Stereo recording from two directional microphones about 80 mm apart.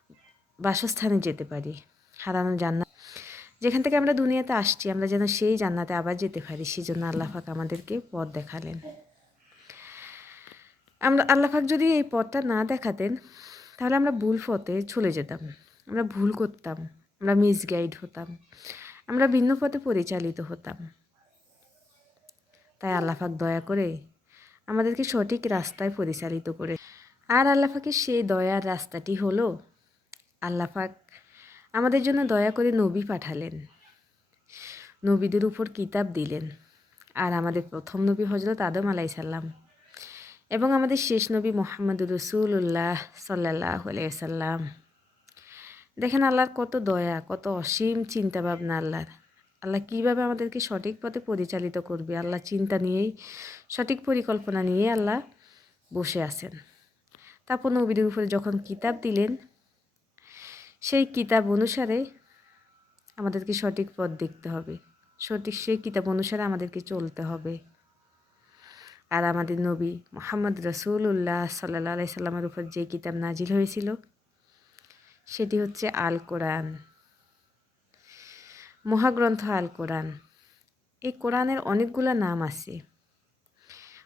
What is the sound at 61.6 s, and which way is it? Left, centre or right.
Speech, right.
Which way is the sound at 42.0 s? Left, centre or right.
Right.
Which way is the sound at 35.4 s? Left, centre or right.
Right.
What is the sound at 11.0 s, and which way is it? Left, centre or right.
Speech, right.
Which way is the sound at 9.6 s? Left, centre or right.
Right.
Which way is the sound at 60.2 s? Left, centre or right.
Right.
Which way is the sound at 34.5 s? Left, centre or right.
Right.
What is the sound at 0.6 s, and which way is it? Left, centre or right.
Speech, right.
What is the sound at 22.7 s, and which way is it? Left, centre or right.
A woman's voice, right.